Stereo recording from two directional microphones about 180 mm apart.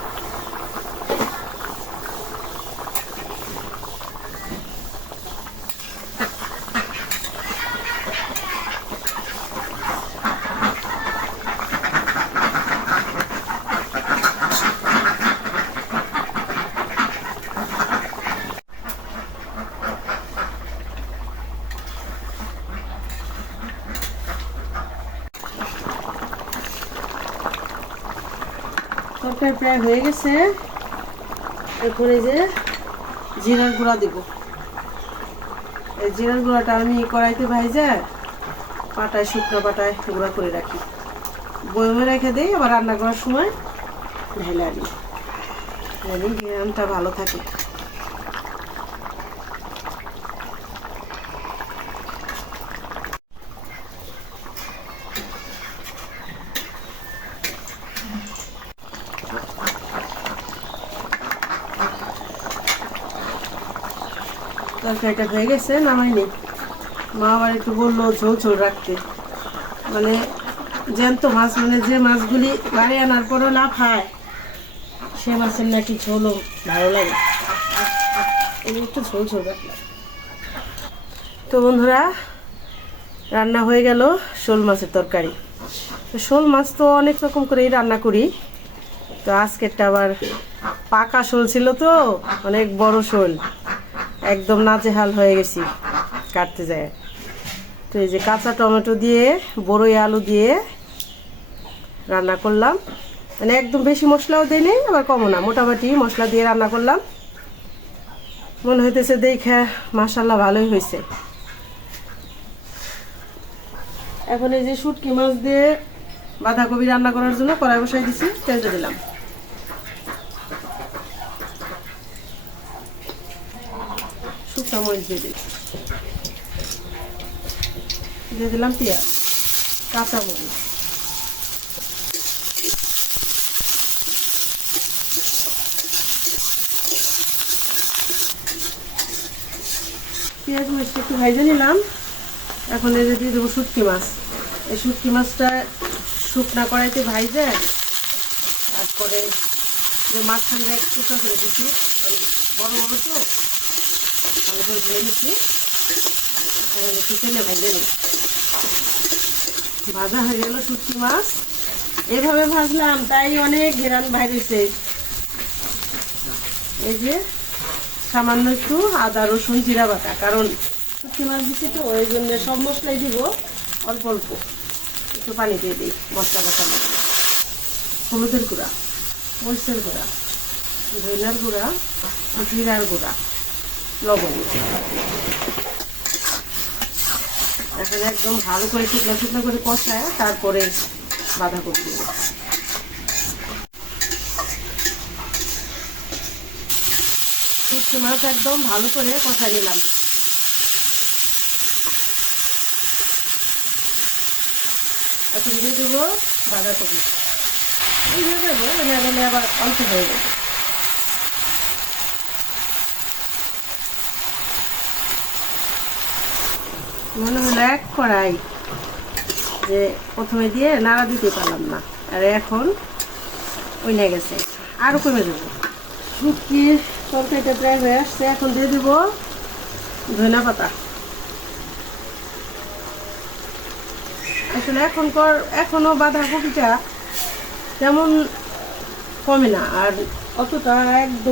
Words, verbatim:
তরকারি প্রায় হয়ে গেছে। এখন এই যে জিরার গুঁড়া দেব। এই জিরার গুঁড়াটা আমি কড়াইতে ভাইজা পাটায় শুকনো পাটায় গুঁড়া করে রাখি, বয়মে রেখে দিই, আবার রান্না করার সময় ঢেলে আনি, জানি ঘ্রাণটা ভালো থাকে। তরকারিটা হয়ে গেছে, নামাইনি। মা আবার একটু বললো ঝোল ঝোল রাখতে, মানে জ্যান্ত মাছ, মানে যে মাছগুলি বাড়ি আনার পরও না খায় সে মাছের নাকি ঝোলও ভালো লাগে, এই একটু ঝোল ঝোল রাখলাম। তো বন্ধুরা, রান্না হয়ে গেল শোল মাছের তরকারি। তো শোল মাছ তো অনেক রকম করেই রান্না করি, তো আজকেরটা আবার পাকা শোল ছিল, তো অনেক বড় শোল, একদম নাজেহাল হয়ে গেছি কাটতে যায়। তো এই যে কাঁচা টমেটো দিয়ে বড়ই আলু দিয়ে রান্না করলাম, মানে একদম বেশি মশলাও দিই নেই, আবার কমও না, মোটামুটি মশলা দিয়ে রান্না করলাম। মনে হইতেছে দেখে মাশাআল্লাহ ভালোই হয়েছে। এখন এই যে শুটকি মাছ দিয়ে বাঁধাকপি রান্না করার জন্য কড়াই বসাই দিছি, তেল দিয়ে দিলাম। শুকনো মরিচ দিয়ে দিই, দিয়ে দিলাম পেঁয়াজ, কাঁচা মরিচ, পেঁয়াজ মরিচটা একটু ভেজে নিলাম। এখন এই যে দিয়ে দেবো শুটকি মাছ। এই শুটকি মাছটা শুকনা কড়াইতে ভাইজে তারপরে মাঝখানটা একটু করে দিচ্ছি, বড় বড় তো ভালো করে ধুয়ে নিচ্ছি, একটু তেলে ভেজে নিই। ভাজা হয়ে গেল শুটকি মাছ, এভাবে ভাজলাম তাই অনেক ঘেরান বাইরেছে। এই যে সামান্য একটু আদা রসুন জিরা বাটা, কারণ শুটকি মাছ দিচ্ছি তো ওই জন্য সব মশলাই দিব, অল্প অল্প একটু পানি দিয়ে দিই মশলা বাটা। হলুদের গুঁড়া, মরিচের গুঁড়া, ধনিয়ার গুঁড়া, জিরার গুঁড়া, লবণ। এখন একদম ভালো করে শুকনো শুকনো করে কষায় তারপরে বাঁধাকপি দেব। শুটকি মাছ একদম ভালো করে কষাই নিলাম। এখন দিয়ে দেবো বাঁধাকপি, দিয়ে দেবো, এনে আবার অল্প হয়ে যাবে। মনে হলো এক কড়াই, যে প্রথমে দিয়ে নাড়া দিতে পারলাম না, আর এখন ওই নিয়ে গেছে, আরও কমে দেবো। শুটকির তরকারিটা প্রায় হয়ে আসছে, এখন দিয়ে দেবো ধনিয়া পাতা। আসলে এখনকার এখনও বাঁধাকপিটা তেমন কমে না, আর অতটা একদম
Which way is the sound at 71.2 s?
20° left (ahead or behind).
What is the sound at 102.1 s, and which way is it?
Speech, 15° left (ahead or behind).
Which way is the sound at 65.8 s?
15° left (ahead or behind).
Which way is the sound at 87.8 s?
15° left (ahead or behind).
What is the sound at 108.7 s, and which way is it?
Speech, 15° left (ahead or behind).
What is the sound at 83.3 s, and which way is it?
Speech, 10° left (ahead or behind).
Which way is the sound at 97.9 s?
15° left (ahead or behind).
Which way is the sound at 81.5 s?
10° left (ahead or behind).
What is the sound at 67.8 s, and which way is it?
Speech, 15° left (ahead or behind).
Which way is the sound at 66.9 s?
15° left (ahead or behind).